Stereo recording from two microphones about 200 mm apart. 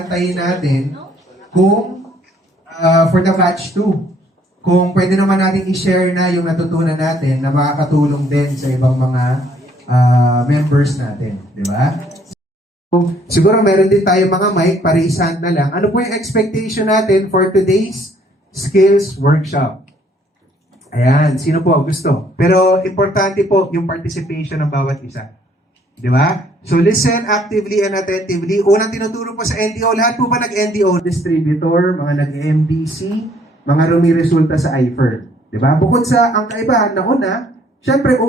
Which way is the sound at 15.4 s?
50° left (ahead or behind).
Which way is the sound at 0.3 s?
Centre (ahead or behind).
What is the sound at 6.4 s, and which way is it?
A man's voice, centre (ahead or behind).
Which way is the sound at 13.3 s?
50° left (ahead or behind).